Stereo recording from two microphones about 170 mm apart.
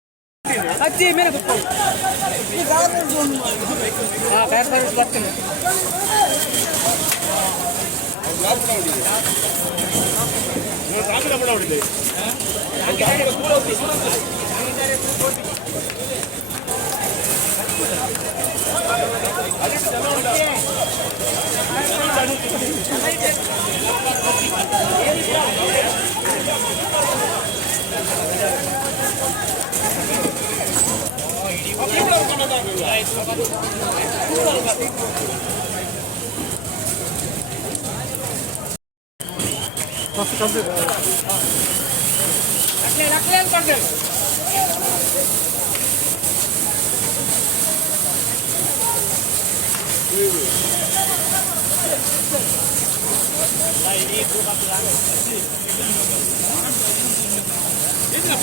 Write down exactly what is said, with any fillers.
अच्छी मेरे को हाँ फायर सर्विस बात करना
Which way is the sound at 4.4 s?
50° left (ahead or behind).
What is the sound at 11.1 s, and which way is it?
Speech, 50° left (ahead or behind).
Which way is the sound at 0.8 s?
55° left (ahead or behind).